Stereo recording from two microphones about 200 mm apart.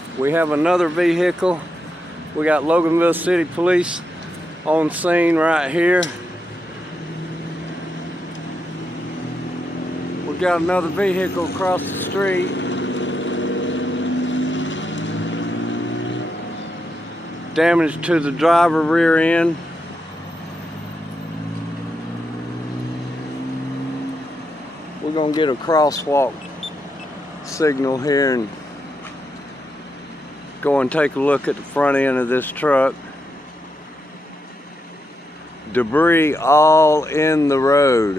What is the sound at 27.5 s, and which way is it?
Speech, 15° left (ahead or behind).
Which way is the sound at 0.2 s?
10° right (ahead or behind).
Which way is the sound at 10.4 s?
5° left (ahead or behind).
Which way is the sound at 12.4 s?
65° left (ahead or behind).